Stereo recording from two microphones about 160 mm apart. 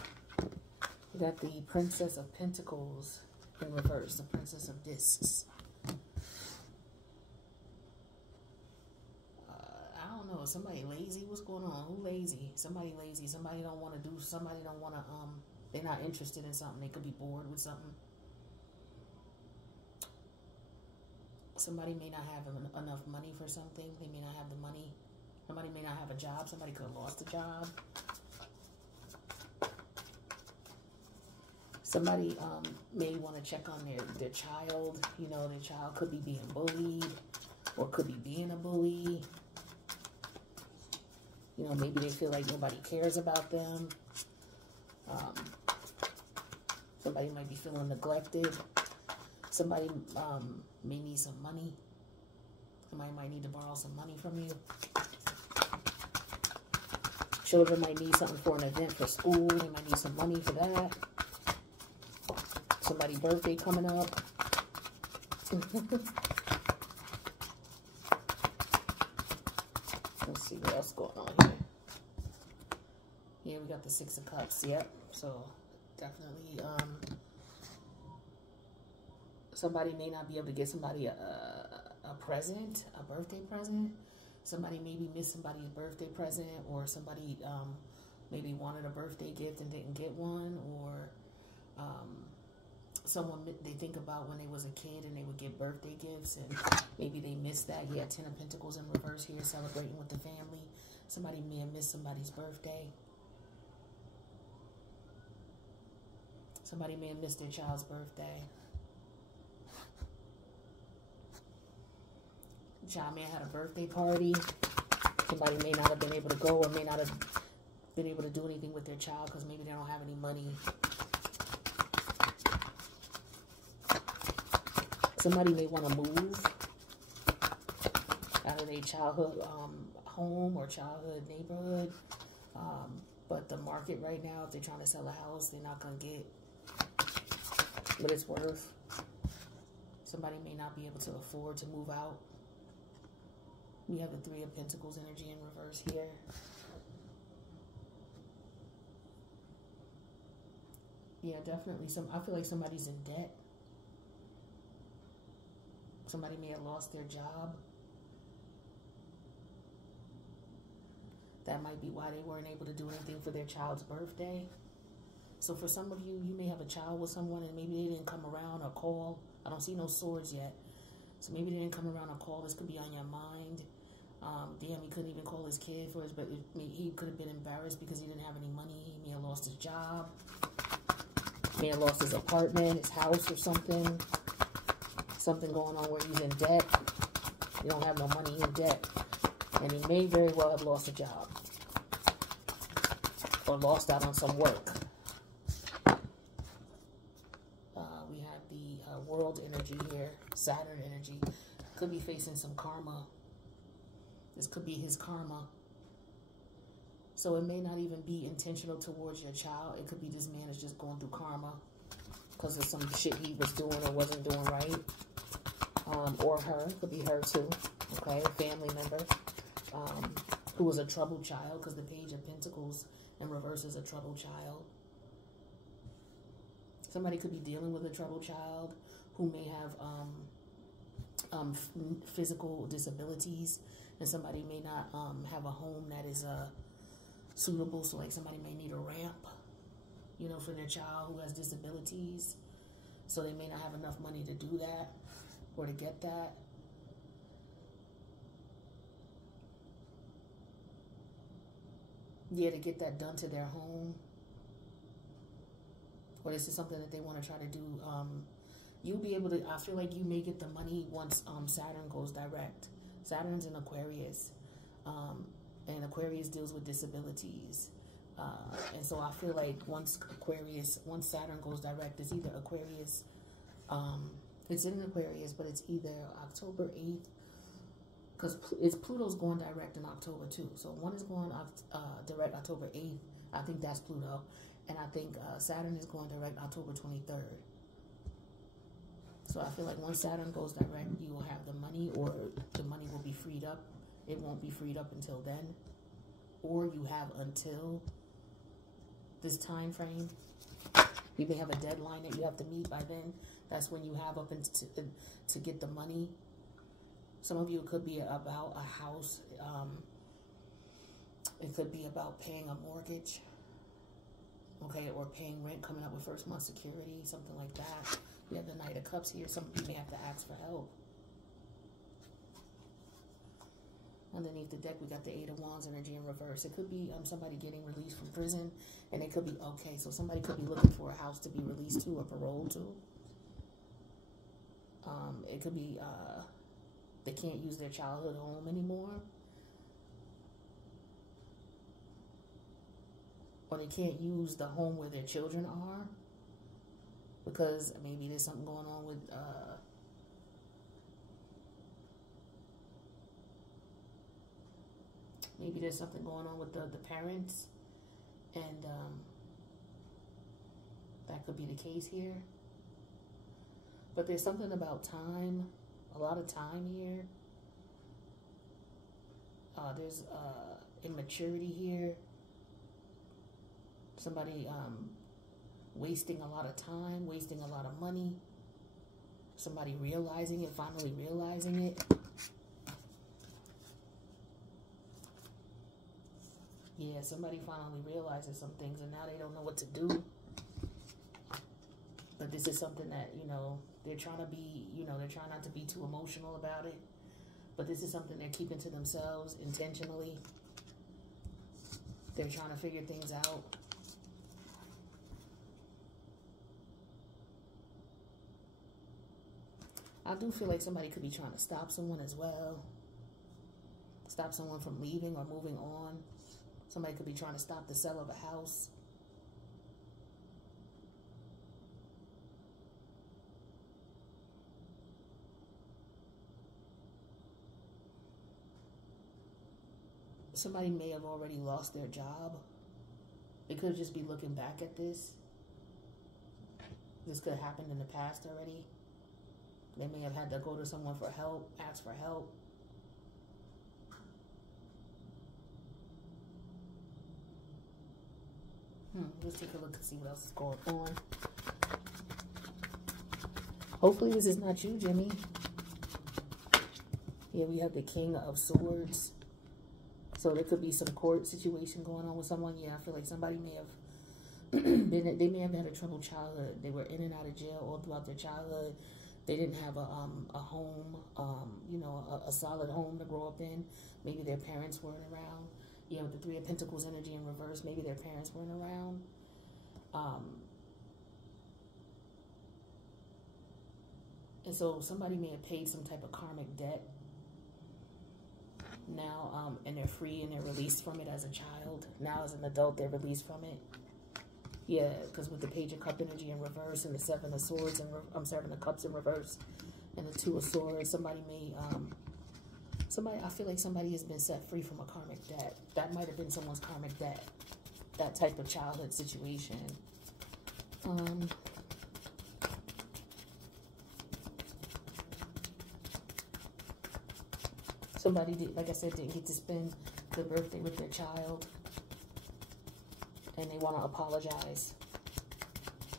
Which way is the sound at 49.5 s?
35° left (ahead or behind).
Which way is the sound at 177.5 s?
35° left (ahead or behind).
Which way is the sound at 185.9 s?
25° left (ahead or behind).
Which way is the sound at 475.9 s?
40° left (ahead or behind).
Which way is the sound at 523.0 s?
30° left (ahead or behind).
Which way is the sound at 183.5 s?
20° left (ahead or behind).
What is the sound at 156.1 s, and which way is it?
Speech, 35° left (ahead or behind).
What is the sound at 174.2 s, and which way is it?
Speech, 35° left (ahead or behind).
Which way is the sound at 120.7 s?
20° left (ahead or behind).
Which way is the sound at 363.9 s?
30° left (ahead or behind).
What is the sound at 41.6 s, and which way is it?
Speech, 20° left (ahead or behind).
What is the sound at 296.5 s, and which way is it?
Speech, 30° left (ahead or behind).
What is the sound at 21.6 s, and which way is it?
A woman's voice, 35° left (ahead or behind).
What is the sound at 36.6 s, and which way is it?
Speech, 20° left (ahead or behind).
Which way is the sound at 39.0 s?
20° left (ahead or behind).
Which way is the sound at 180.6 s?
20° left (ahead or behind).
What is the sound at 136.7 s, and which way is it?
Shuffling cards, 20° left (ahead or behind).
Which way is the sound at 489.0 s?
35° left (ahead or behind).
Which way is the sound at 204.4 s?
35° left (ahead or behind).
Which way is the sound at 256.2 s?
35° left (ahead or behind).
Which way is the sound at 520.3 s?
40° left (ahead or behind).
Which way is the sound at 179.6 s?
30° left (ahead or behind).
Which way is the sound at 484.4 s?
35° left (ahead or behind).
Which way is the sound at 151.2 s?
35° left (ahead or behind).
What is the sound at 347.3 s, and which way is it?
Speech, 35° left (ahead or behind).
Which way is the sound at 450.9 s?
10° left (ahead or behind).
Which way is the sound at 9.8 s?
35° left (ahead or behind).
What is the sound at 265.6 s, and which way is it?
Speech, 35° left (ahead or behind).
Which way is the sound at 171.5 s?
35° left (ahead or behind).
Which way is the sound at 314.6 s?
35° left (ahead or behind).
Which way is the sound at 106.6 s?
40° left (ahead or behind).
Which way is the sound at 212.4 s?
25° left (ahead or behind).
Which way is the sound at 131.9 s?
25° left (ahead or behind).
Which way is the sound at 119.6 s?
30° left (ahead or behind).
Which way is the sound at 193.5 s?
25° left (ahead or behind).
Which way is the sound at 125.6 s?
25° left (ahead or behind).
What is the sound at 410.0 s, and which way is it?
Speech, 35° left (ahead or behind).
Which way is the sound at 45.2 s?
20° left (ahead or behind).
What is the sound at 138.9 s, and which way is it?
Writing, 20° left (ahead or behind).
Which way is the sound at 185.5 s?
45° left (ahead or behind).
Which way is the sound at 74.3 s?
15° left (ahead or behind).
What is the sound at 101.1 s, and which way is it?
A woman's voice, 35° left (ahead or behind).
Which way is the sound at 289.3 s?
35° left (ahead or behind).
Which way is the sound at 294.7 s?
30° left (ahead or behind).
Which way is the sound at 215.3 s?
25° left (ahead or behind).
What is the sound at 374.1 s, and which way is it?
A woman's voice, 35° left (ahead or behind).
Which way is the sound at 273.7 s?
35° left (ahead or behind).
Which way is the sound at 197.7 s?
35° left (ahead or behind).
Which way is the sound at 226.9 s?
35° left (ahead or behind).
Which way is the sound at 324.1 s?
35° left (ahead or behind).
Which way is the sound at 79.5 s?
30° left (ahead or behind).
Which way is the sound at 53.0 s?
35° left (ahead or behind).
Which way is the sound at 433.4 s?
35° left (ahead or behind).